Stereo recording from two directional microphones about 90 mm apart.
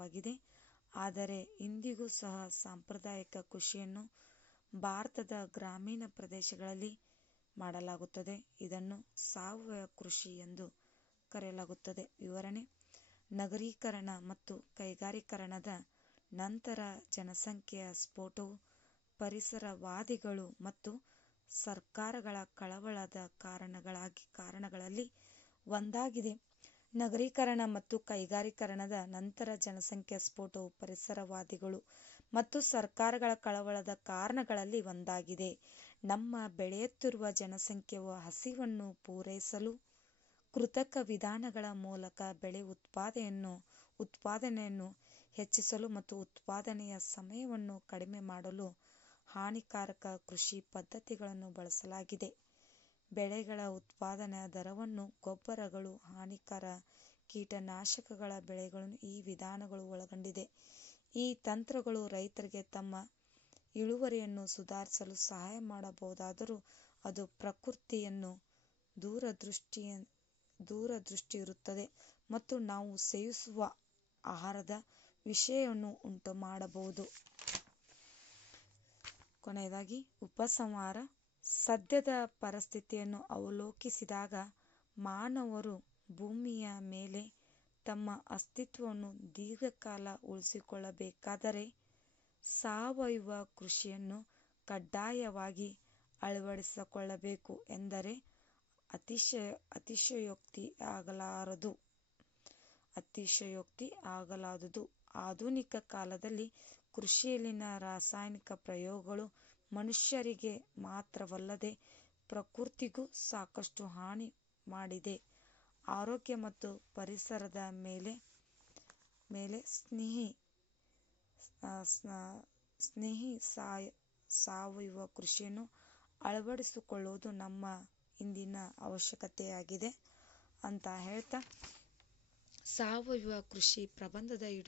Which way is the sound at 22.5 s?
25° left (ahead or behind).